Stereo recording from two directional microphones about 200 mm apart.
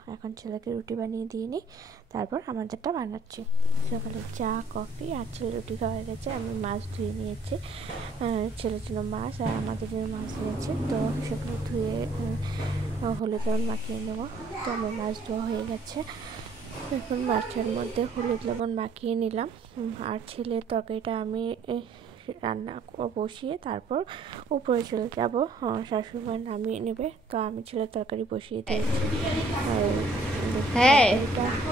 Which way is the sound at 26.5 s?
35° right (ahead or behind).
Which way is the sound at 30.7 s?
5° left (ahead or behind).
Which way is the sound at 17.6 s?
40° right (ahead or behind).